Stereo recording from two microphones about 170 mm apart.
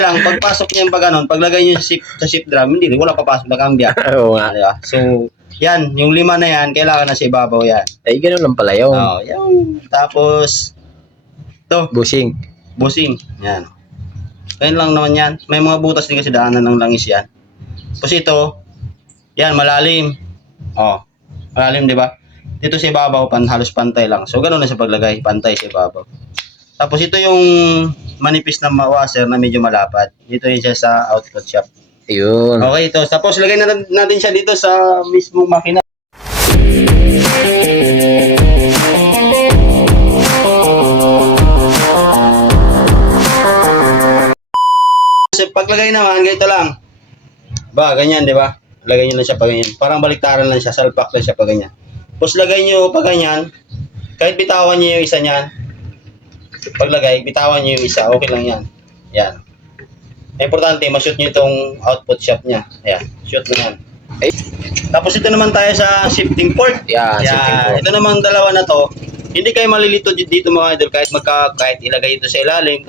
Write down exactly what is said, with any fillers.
lang, pagpasok niya yung pag ganon, paglagay niyo sa shift, sa shift drum, hindi, wala papasok na kambya. Oo nga. Diba? So, yan, yung lima na yan, kailangan na sa ibabaw yan. Ay, gano'n lang pala yung. Oo, yung, tapos, ito. Busing. Busing, yan. Ganyan lang naman yan. May mga butas din kasi daanan ng langis yan. Tapos ito, yan, malalim. Oh, malalim, di ba? Dito sa ibabaw, pan, halos pantay lang. So, gano'n na sa paglagay, pantay sa ibabaw. Tapos ito yung manipis na washer na medyo malapad. Dito yun siya sa output shop. Yun. Okay, ito. Tapos lagay natin, natin siya dito sa mismong makina. Kasi paglagay naman, ganito lang. Ba, ganyan, di ba? Lagay nyo lang siya pa ganyan. Parang baliktaran lang siya, salpak lang siya pa ganyan. Tapos lagay nyo pa ganyan. Kahit bitawan nyo yung isa niyan. Paglagay, bitawan nyo yung isa, okay lang yan. Yan. Importante, ma-shoot nyo itong output shop niya. Ayan, shoot mo yan. Okay. Tapos ito naman tayo sa shifting port. Yeah, yan, shifting port. Ito naman dalawa na to. Hindi kayo malilito dito mga idol kahit magka, kahit ilagay ito sa ilalim.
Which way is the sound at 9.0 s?
75° left (ahead or behind).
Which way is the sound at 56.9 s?
55° left (ahead or behind).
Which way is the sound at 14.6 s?
75° left (ahead or behind).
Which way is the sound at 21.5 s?
70° left (ahead or behind).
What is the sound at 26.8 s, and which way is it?
Speech, 75° left (ahead or behind).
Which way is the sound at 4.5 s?
75° left (ahead or behind).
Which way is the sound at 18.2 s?
80° left.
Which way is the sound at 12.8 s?
75° left (ahead or behind).